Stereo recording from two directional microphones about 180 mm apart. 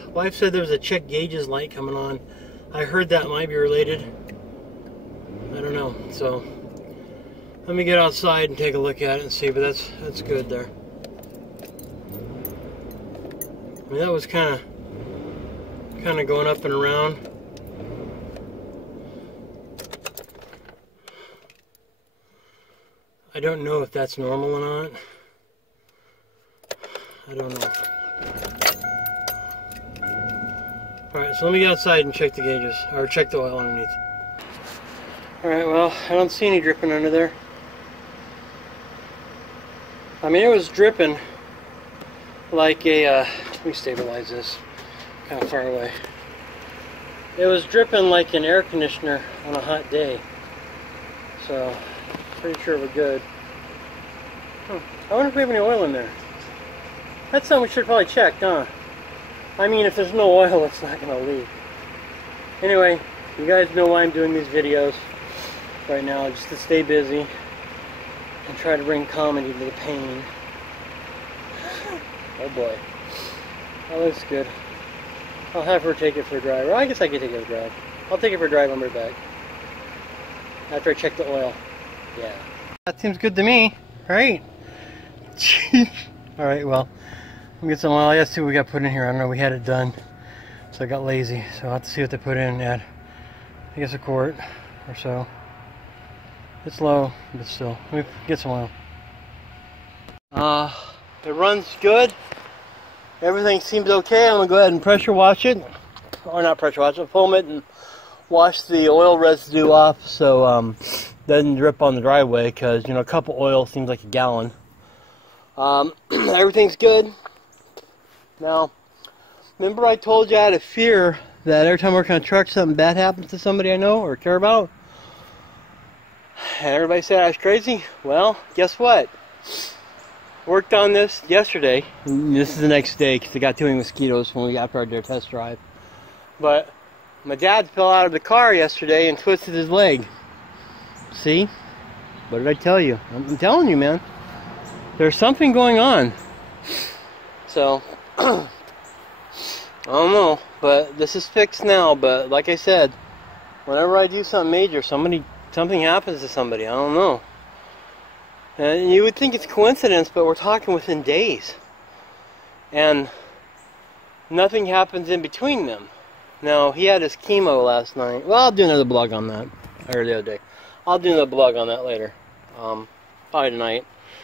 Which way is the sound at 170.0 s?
10° right (ahead or behind).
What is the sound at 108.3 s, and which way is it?
Speech, 25° left (ahead or behind).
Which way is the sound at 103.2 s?
20° left (ahead or behind).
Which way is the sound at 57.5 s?
15° left (ahead or behind).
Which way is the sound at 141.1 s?
25° left (ahead or behind).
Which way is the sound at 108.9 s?
25° left (ahead or behind).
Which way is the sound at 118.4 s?
20° left (ahead or behind).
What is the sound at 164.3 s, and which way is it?
Speech, 15° left (ahead or behind).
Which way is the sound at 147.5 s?
20° left (ahead or behind).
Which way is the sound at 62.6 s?
10° left (ahead or behind).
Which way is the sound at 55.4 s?
20° left (ahead or behind).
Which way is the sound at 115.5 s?
20° left (ahead or behind).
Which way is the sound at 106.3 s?
10° right (ahead or behind).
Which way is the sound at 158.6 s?
10° left (ahead or behind).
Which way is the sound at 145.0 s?
10° left (ahead or behind).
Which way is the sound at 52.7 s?
15° left (ahead or behind).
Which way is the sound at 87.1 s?
5° right (ahead or behind).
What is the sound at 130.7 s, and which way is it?
Speech, 15° left (ahead or behind).